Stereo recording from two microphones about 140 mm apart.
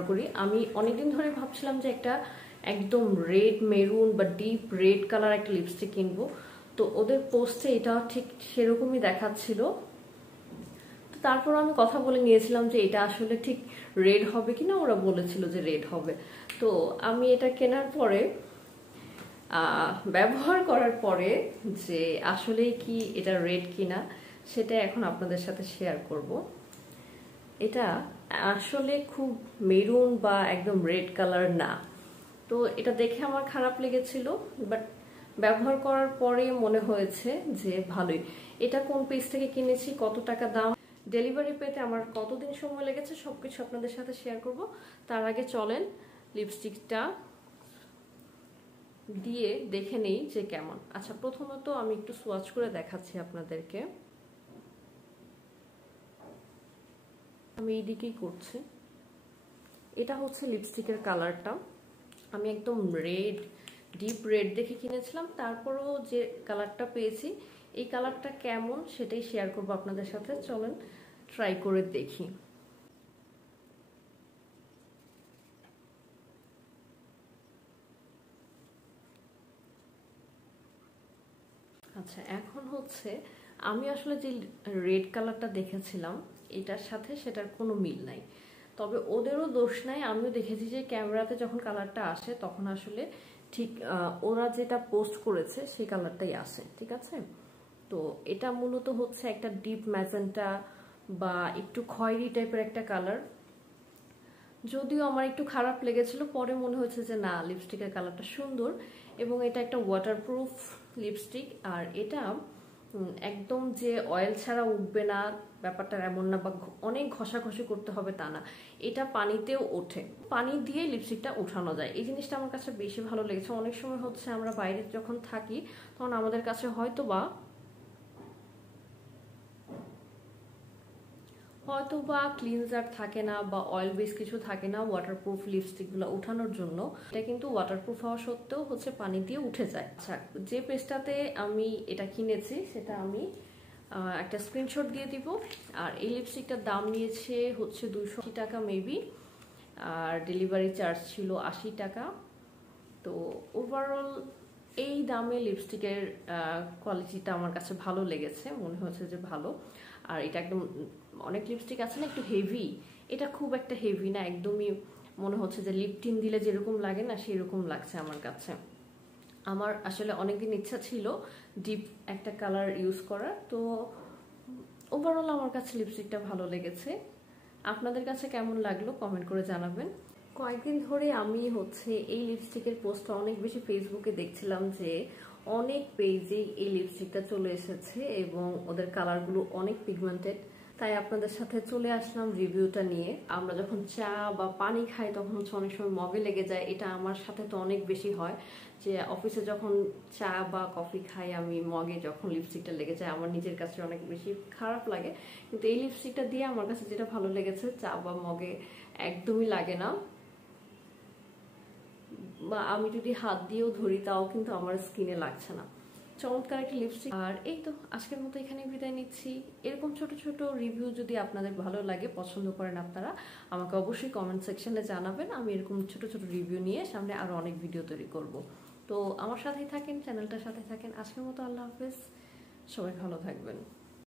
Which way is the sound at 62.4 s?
Centre (ahead or behind).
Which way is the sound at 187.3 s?
15° left (ahead or behind).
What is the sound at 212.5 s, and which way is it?
A woman's voice, 10° left (ahead or behind).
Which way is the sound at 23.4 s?
5° left (ahead or behind).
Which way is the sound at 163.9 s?
5° left (ahead or behind).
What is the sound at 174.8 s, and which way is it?
Speech, 5° left (ahead or behind).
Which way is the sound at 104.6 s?
5° left (ahead or behind).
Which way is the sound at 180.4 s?
20° left (ahead or behind).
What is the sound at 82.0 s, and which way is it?
A woman's voice, centre (ahead or behind).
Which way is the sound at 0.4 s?
10° left (ahead or behind).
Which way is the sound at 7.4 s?
5° left (ahead or behind).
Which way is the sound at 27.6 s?
15° left (ahead or behind).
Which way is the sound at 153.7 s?
5° left (ahead or behind).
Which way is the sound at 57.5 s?
10° right (ahead or behind).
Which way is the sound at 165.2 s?
5° left (ahead or behind).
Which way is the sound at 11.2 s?
10° left (ahead or behind).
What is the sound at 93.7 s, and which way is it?
Speech, 15° right (ahead or behind).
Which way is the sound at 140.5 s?
Centre (ahead or behind).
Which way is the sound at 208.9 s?
5° left (ahead or behind).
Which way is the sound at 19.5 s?
Centre (ahead or behind).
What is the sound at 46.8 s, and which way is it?
Speech, centre (ahead or behind).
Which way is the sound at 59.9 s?
20° right (ahead or behind).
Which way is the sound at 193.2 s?
5° left (ahead or behind).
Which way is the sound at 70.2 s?
5° left (ahead or behind).